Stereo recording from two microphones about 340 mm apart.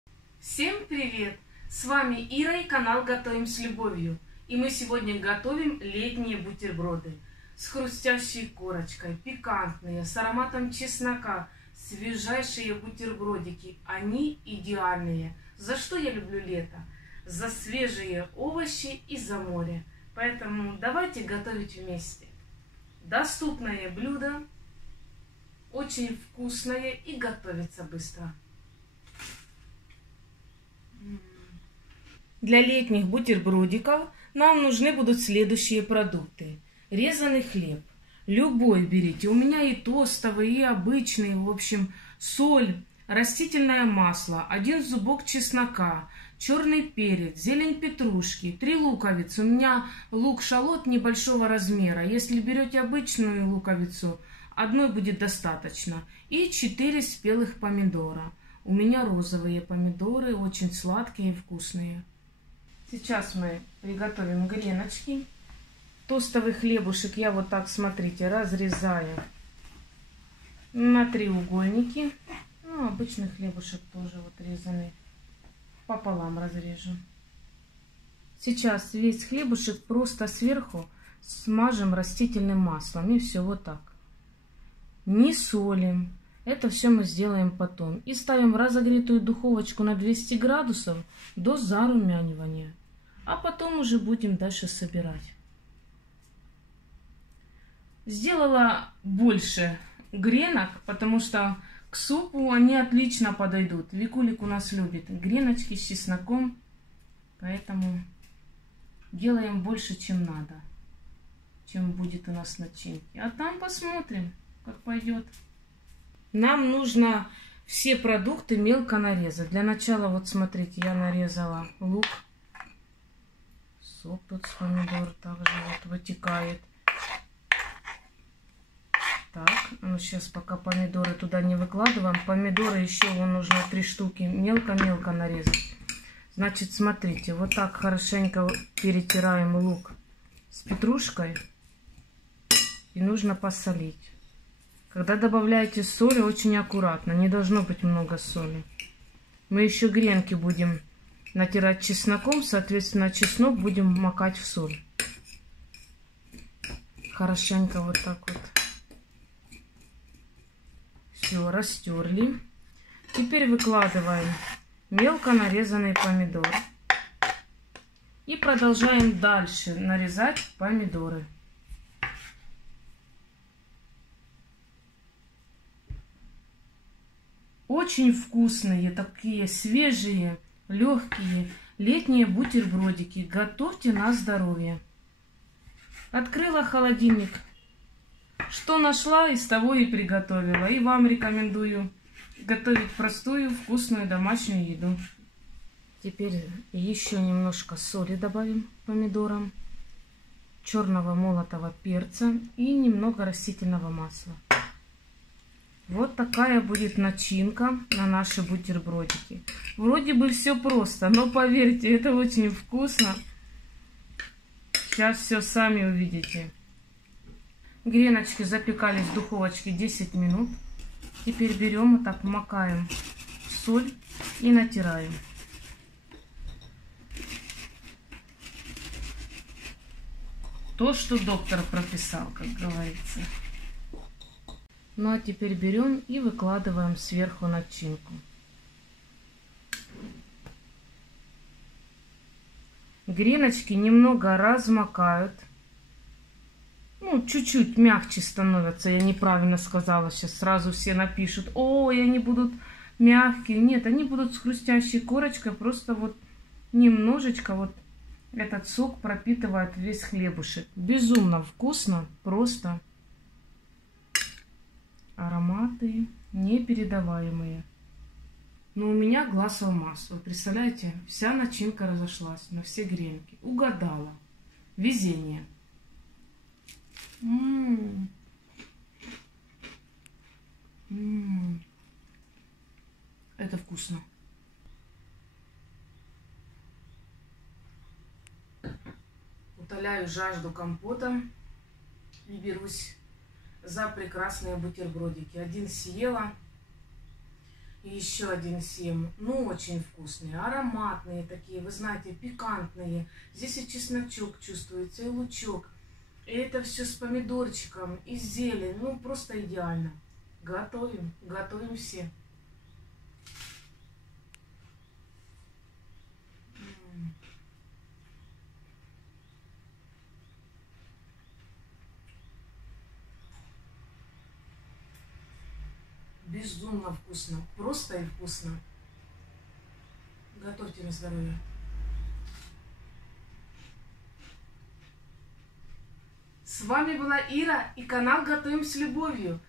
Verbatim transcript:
Всем привет! С вами Ира и канал Готовим с любовью. И мы сегодня готовим летние бутерброды с хрустящей корочкой, пикантные, с ароматом чеснока, свежайшие бутербродики. Они идеальные. За что я люблю лето? За свежие овощи и за море. Поэтому давайте готовить вместе. Доступное блюдо, очень вкусное и готовится быстро. Для летних бутербродиков нам нужны будут следующие продукты. Резаный хлеб. Любой берите. У меня и тостовый, и обычный. В общем, соль, растительное масло, один зубок чеснока, черный перец, зелень петрушки, три луковицы. У меня лук-шалот небольшого размера. Если берете обычную луковицу, одной будет достаточно. И четыре спелых помидора. У меня розовые помидоры, очень сладкие и вкусные. Сейчас мы приготовим греночки. Тостовый хлебушек я вот так, смотрите, разрезаю на треугольники. Ну, обычный хлебушек тоже вот резанный. Пополам разрежем. Сейчас весь хлебушек просто сверху смажем растительным маслом. И все вот так. Не солим. Это все мы сделаем потом. И ставим в разогретую духовочку на двести градусов до зарумянивания. А потом уже будем дальше собирать. Сделала больше гренок, потому что к супу они отлично подойдут. Викулик у нас любит греночки с чесноком. Поэтому делаем больше, чем надо. Чем будет у нас начинки. А там посмотрим, как пойдет. Нам нужно все продукты мелко нарезать. Для начала, вот смотрите, я нарезала лук. Сок тут с помидор также вот вытекает. Так, ну сейчас пока помидоры туда не выкладываем. Помидоры еще вон нужно три штуки мелко-мелко нарезать. Значит, смотрите, вот так хорошенько перетираем лук с петрушкой. И нужно посолить. Когда добавляете соль, очень аккуратно. Не должно быть много соли. Мы еще гренки будем натирать чесноком. Соответственно, чеснок будем макать в соль. Хорошенько вот так вот. Все, растерли. Теперь выкладываем мелко нарезанный помидор. И продолжаем дальше нарезать помидоры. Очень вкусные, такие свежие, легкие летние бутербродики. Готовьте на здоровье. Открыла холодильник. Что нашла, из того и приготовила. И вам рекомендую готовить простую, вкусную домашнюю еду. Теперь еще немножко соли добавим помидорам, черного молотого перца и немного растительного масла. Вот такая будет начинка на наши бутербродики. Вроде бы все просто, но поверьте, это очень вкусно. Сейчас все сами увидите. Греночки запекались в духовочке десять минут. Теперь берем вот так, макаем соль и натираем. То, что доктор прописал, как говорится. Ну а теперь берем и выкладываем сверху начинку. Греночки немного размокают. Ну, чуть-чуть мягче становятся. Я неправильно сказала. Сейчас сразу все напишут: ой, они будут мягкие. Нет, они будут с хрустящей корочкой. Просто вот немножечко вот этот сок пропитывает весь хлебушек. Безумно вкусно. Просто ароматы непередаваемые. Но у меня глаз алмаз. Вы представляете, вся начинка разошлась на все гренки. Угадала. Везение. М-м-м. М-м. Это вкусно. Утоляю жажду компота и берусь за прекрасные бутербродики. Один съела, и еще один съем. Ну, очень вкусные, ароматные такие, вы знаете, пикантные. Здесь и чесночок чувствуется, и лучок. И это все с помидорчиком, и зелень. Ну, просто идеально. Готовим, готовим все. Безумно вкусно. Просто и вкусно. Готовьте на здоровье. С вами была Ира и канал Готовим с любовью.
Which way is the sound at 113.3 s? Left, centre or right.
Centre.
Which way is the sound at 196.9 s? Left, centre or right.
Centre.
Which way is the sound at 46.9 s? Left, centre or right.
Right.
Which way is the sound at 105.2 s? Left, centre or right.
Centre.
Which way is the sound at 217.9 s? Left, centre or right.
Centre.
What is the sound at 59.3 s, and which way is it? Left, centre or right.
Speech, right.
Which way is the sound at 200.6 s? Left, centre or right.
Centre.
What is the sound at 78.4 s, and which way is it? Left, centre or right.
Speech, centre.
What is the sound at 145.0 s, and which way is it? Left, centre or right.
Speech, centre.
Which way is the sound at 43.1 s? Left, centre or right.
Right.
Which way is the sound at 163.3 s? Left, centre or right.
Centre.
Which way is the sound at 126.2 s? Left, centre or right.
Centre.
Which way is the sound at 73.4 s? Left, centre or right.
Centre.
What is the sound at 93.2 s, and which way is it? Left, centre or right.
Speech, centre.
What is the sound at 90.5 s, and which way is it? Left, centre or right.
Speech, centre.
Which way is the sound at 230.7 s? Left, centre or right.
Centre.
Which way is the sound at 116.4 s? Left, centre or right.
Centre.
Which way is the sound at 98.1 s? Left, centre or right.
Centre.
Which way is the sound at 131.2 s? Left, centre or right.
Centre.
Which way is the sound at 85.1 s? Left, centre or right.
Centre.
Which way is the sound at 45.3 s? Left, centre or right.
Right.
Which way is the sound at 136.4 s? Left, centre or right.
Centre.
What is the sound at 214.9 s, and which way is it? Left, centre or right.
Speech, centre.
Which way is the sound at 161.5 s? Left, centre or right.
Centre.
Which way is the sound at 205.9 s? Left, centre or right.
Centre.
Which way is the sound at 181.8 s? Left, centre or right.
Centre.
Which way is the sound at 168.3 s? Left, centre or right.
Centre.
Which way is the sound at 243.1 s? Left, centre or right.
Centre.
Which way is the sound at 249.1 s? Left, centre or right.
Centre.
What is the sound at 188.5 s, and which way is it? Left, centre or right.
Speech, centre.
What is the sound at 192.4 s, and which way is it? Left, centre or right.
Speech, centre.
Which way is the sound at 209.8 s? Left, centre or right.
Centre.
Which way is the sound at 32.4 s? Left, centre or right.
Centre.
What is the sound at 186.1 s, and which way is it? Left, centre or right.
Speech, centre.